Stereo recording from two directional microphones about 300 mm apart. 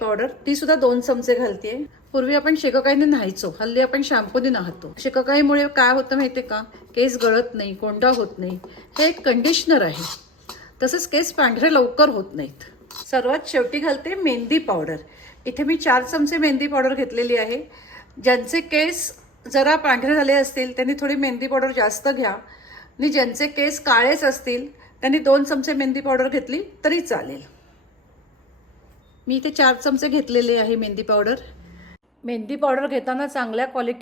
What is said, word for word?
Powder, ती सुद्धा दोन चमचे घालते. पूर्वी आपण शिकाकाईने न्हायचो, हल्ली आपण शॅम्पूने न्हातो. शिकाकाईमुळे काय होतं माहितीये का, केस गळत नाही, कोंडा होत नाही. हे एक कंडिशनर आहे. तसंच केस पांढरे लवकर होत नाहीत. सर्वात शेवटी घालते मेहंदी पावडर. इथे मी चार चमचे मेहंदी पावडर घेतलेली आहे. ज्यांचे केस जरा पांढरे झाले असतील त्यांनी थोडी मेहंदी पावडर जास्त घ्या, आणि ज्यांचे केस काळेच असतील त्यांनी दोन चमचे मेहंदी पावडर घेतली तरी चालेल. मी इथे चार चमचे घेतलेले आहे मेहंदी पावडर. मेहंदी पावडर घेताना चांगल्या क्वालिटी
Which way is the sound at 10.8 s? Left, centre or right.
Centre.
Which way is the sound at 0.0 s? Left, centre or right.
Centre.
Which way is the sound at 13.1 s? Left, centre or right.
Centre.